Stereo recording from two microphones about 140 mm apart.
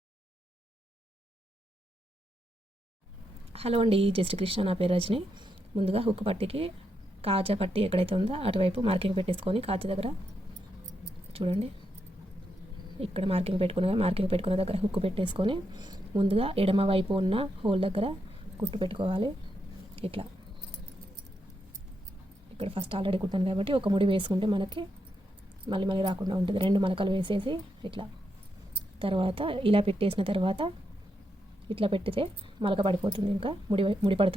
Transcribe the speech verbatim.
Hello అండి, just Krishna, నా పేరు రజని. ముందుగా హుక్ పట్టికి కాజా పట్టి ఎక్కడైతే ఉందో అటువైపు మార్కింగ్ పెట్టేసుకొని కాజా దగ్గర చూడండి ఇక్కడ మార్కింగ్ పెట్టుకున్న మార్కింగ్ పెట్టుకున్న దగ్గర హుక్ పెట్టేసుకొని ముందుగా ఎడమ వైపు ఉన్న హోల్ దగ్గర కుట్టు పెట్టుకోవాలి. ఇట్లా ఇక్కడ ఫస్ట్ ఆల్రెడీ కుట్టాను కాబట్టి ఒక ముడి వేసుకుంటే మనకి మళ్ళీ మళ్ళీ రాకుండా ఉంటుంది. రెండు మలకలు వేసేసి ఇట్లా తర్వాత ఇలా పెట్టేసిన తర్వాత ఇట్లా పెట్టితే మలక పడిపోతుంది, ఇంకా ముడి ముడి పడుతుంది.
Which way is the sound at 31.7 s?
40° right (ahead or behind).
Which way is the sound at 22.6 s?
45° right (ahead or behind).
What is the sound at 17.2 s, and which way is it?
Speech, 40° right (ahead or behind).